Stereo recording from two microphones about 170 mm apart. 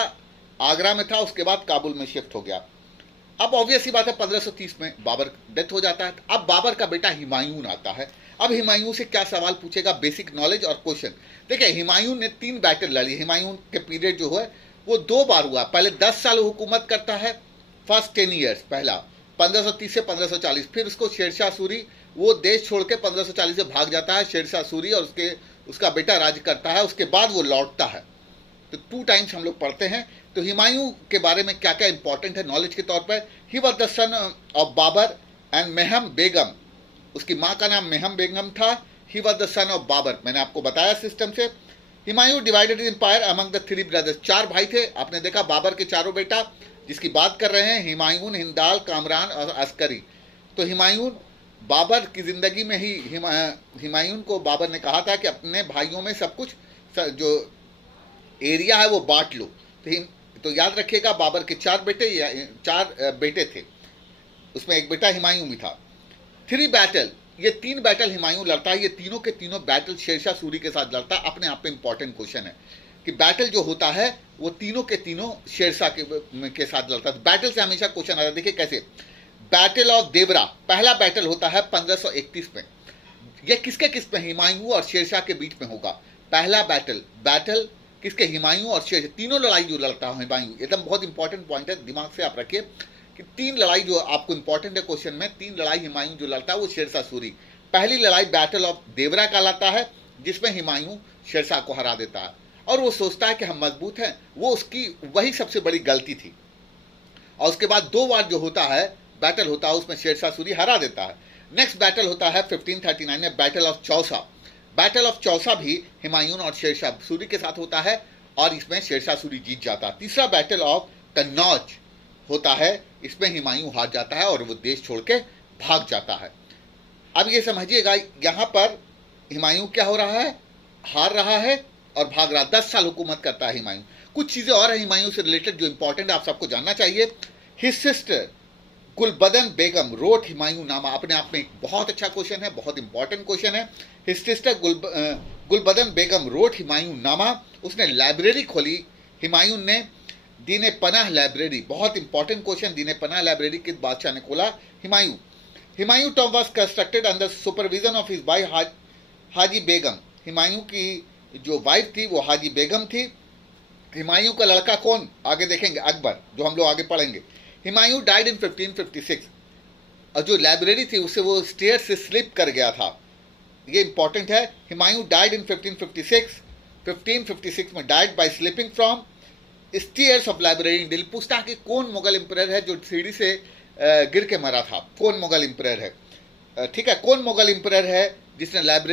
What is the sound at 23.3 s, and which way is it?
Speech, 5° right (ahead or behind).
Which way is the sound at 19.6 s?
70° left (ahead or behind).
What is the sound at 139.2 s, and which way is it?
A man's voice, 5° right (ahead or behind).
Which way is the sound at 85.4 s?
70° left (ahead or behind).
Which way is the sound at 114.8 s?
5° right (ahead or behind).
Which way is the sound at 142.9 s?
5° right (ahead or behind).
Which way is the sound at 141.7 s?
85° left.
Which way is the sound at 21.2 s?
5° right (ahead or behind).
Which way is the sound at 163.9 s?
5° right (ahead or behind).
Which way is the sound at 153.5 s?
70° left (ahead or behind).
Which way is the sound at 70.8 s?
10° right (ahead or behind).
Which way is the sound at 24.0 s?
5° right (ahead or behind).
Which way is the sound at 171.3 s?
75° left (ahead or behind).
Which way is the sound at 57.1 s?
60° left (ahead or behind).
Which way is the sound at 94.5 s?
5° right (ahead or behind).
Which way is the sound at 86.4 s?
5° right (ahead or behind).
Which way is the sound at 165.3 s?
5° right (ahead or behind).